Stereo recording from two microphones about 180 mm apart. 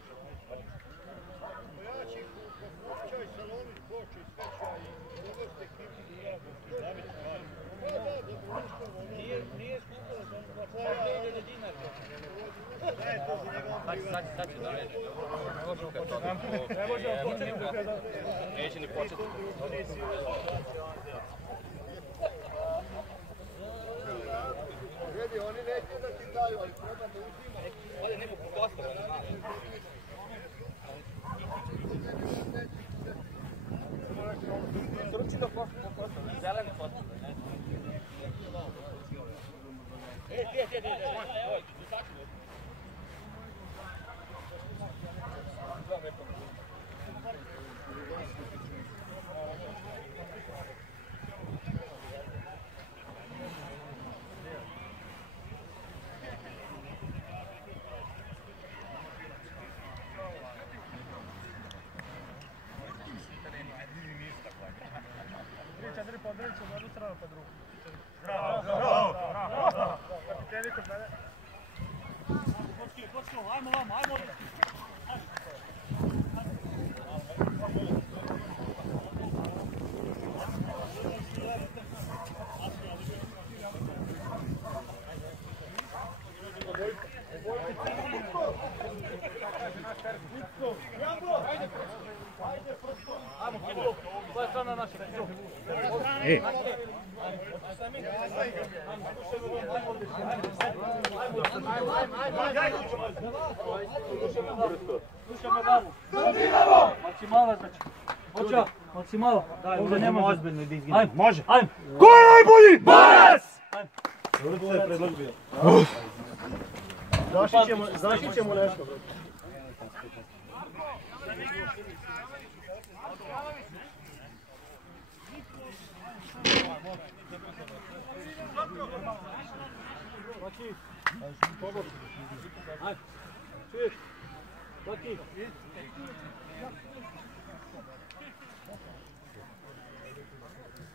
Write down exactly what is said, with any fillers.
Nije skupo za dvije hiljade dinara. Sad će da redi. Ne može neće ni početi. Redi, oni neće da ti daju, ali treba da uzima. Ovdje neko pogosta, ali mali. Sruči da pogosta, zeleni pogosta. Ej, ti, ti, ti, oj, tu saču. Četiri podreći u jednu stranu pa drugu. Bravo, bravo, bravo. Kapiteni kod mene. Počkio, počkio, ajmo vamo, ajmo. To je strana naša. E. Maksimalo znači. Hoća, maksimalo. Ovdje nema ozbiljno da izgine. Ajmo, može. Ajmo. Ko je najbolji? Boras! Dobro se je predložio. Zašit ćemo nešto. Baki. Hadi. Çık. Baki.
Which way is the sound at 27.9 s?
50° left (ahead or behind).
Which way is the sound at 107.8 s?
20° left (ahead or behind).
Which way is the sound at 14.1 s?
10° right (ahead or behind).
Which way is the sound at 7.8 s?
45° right (ahead or behind).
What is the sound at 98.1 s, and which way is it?
Chatter, 55° left (ahead or behind).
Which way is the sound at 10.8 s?
50° right (ahead or behind).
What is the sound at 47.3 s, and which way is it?
Boat, 55° right (ahead or behind).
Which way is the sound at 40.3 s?
50° right (ahead or behind).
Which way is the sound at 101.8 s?
20° left (ahead or behind).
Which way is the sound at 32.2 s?
50° right (ahead or behind).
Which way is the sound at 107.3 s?
Centre (ahead or behind).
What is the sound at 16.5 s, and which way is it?
A man's voice, 5° left (ahead or behind).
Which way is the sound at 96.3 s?
60° left (ahead or behind).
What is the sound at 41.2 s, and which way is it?
Vehicle, 40° right (ahead or behind).